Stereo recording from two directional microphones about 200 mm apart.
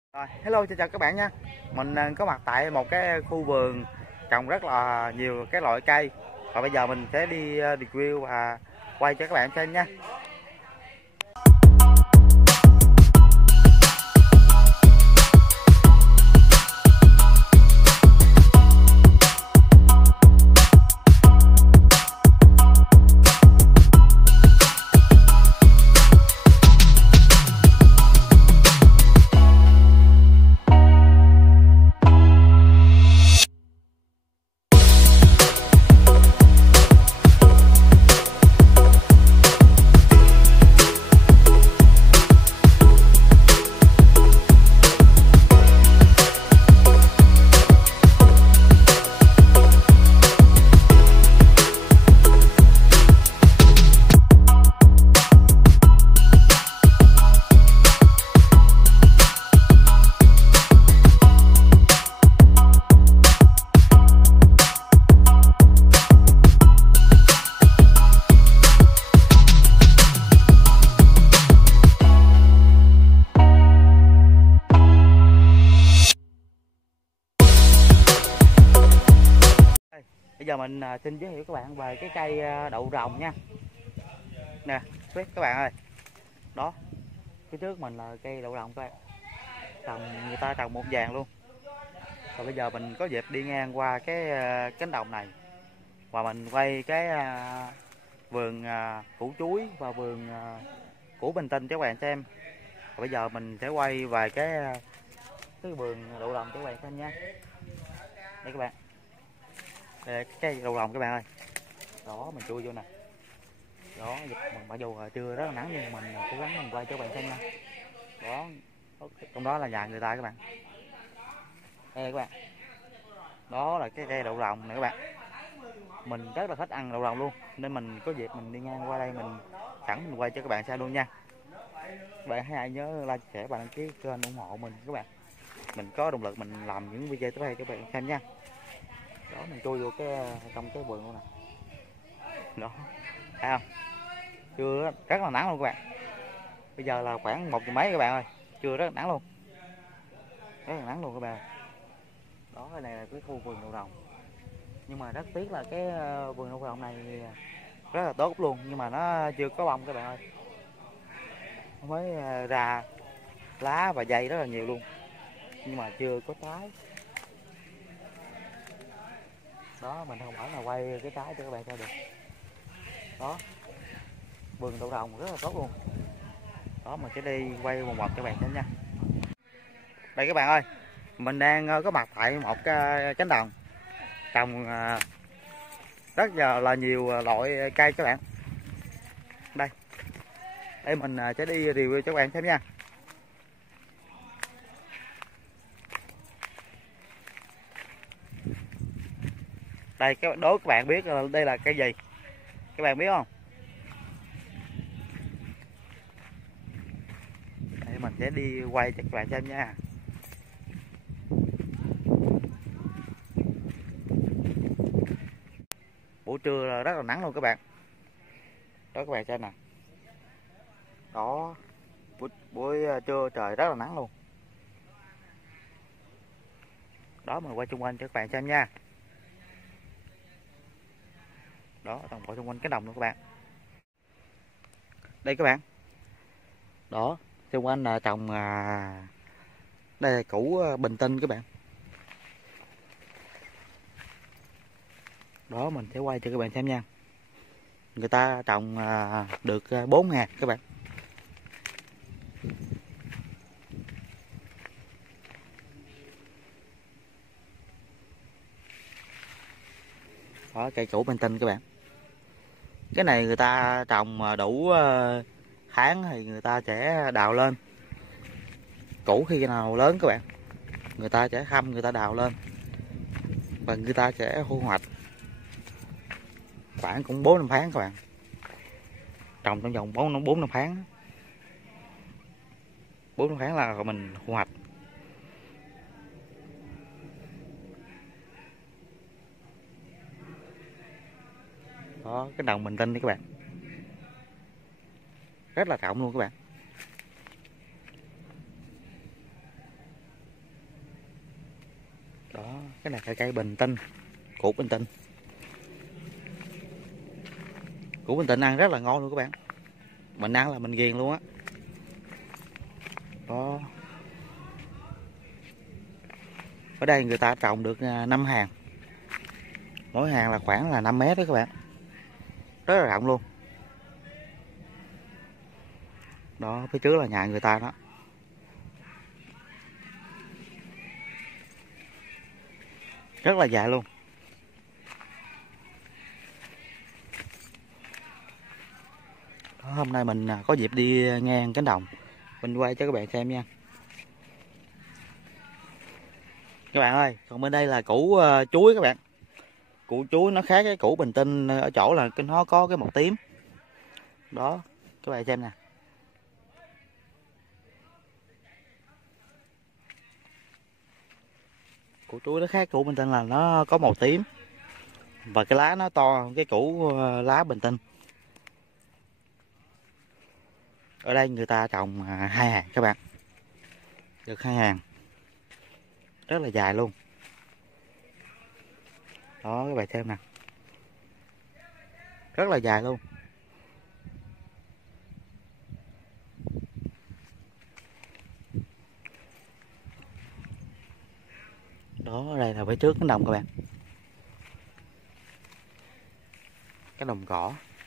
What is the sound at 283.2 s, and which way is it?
A man's voice, 5° right (ahead or behind).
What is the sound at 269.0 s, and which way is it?
Speech, 20° right (ahead or behind).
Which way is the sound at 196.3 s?
5° right (ahead or behind).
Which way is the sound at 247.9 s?
20° right (ahead or behind).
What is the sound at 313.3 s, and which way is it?
A man's voice, 15° right (ahead or behind).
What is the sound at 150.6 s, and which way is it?
A man's voice, 10° left (ahead or behind).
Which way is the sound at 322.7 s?
15° right (ahead or behind).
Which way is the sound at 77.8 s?
Centre (ahead or behind).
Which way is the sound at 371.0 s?
25° right (ahead or behind).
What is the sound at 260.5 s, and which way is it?
Speech, 10° right (ahead or behind).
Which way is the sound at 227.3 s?
5° left (ahead or behind).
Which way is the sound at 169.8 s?
5° right (ahead or behind).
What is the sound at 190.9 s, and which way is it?
Speech, 15° left (ahead or behind).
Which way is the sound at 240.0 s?
15° right (ahead or behind).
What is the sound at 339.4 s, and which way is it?
A man's voice, 15° right (ahead or behind).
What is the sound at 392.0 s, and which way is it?
Speech, 30° right (ahead or behind).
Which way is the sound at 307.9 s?
20° right (ahead or behind).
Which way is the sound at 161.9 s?
10° left (ahead or behind).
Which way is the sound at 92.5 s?
5° left (ahead or behind).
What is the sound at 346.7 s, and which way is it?
A man's voice, 20° right (ahead or behind).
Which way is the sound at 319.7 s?
35° right (ahead or behind).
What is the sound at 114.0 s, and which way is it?
Speech, 5° right (ahead or behind).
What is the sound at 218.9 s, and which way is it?
Speech, 10° left (ahead or behind).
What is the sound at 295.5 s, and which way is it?
A man's voice, 15° right (ahead or behind).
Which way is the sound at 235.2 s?
10° right (ahead or behind).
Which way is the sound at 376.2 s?
30° right (ahead or behind).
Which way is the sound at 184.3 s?
10° left (ahead or behind).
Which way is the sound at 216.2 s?
10° left (ahead or behind).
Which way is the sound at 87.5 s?
5° left (ahead or behind).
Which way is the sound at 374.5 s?
35° right (ahead or behind).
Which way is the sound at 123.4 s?
Centre (ahead or behind).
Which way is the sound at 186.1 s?
10° left (ahead or behind).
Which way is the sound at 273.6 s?
20° right (ahead or behind).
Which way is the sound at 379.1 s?
5° right (ahead or behind).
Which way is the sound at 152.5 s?
5° left (ahead or behind).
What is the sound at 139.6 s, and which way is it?
Speech, 10° left (ahead or behind).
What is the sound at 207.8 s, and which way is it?
Speech, centre (ahead or behind).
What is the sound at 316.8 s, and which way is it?
A man's voice, 10° right (ahead or behind).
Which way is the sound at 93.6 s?
Centre (ahead or behind).